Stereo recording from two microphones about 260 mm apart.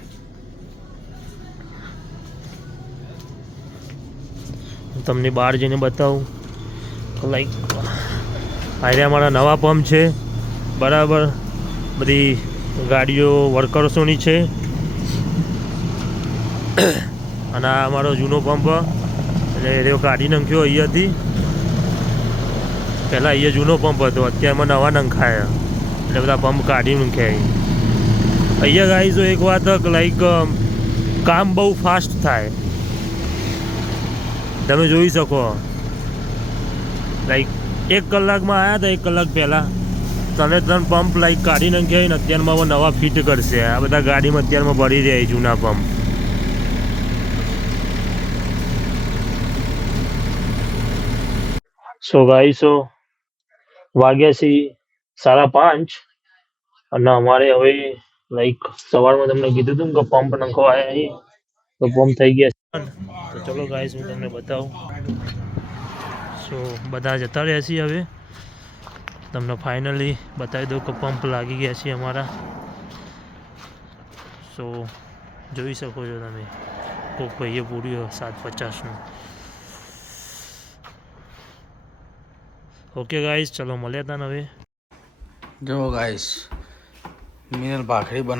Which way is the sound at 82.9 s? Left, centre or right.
Centre.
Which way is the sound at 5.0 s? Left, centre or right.
Centre.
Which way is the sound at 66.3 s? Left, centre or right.
Centre.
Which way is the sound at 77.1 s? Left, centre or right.
Centre.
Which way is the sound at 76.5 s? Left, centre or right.
Right.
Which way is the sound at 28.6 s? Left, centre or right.
Centre.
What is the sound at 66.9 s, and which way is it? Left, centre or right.
Speech, centre.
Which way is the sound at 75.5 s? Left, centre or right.
Centre.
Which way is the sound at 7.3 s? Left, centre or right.
Centre.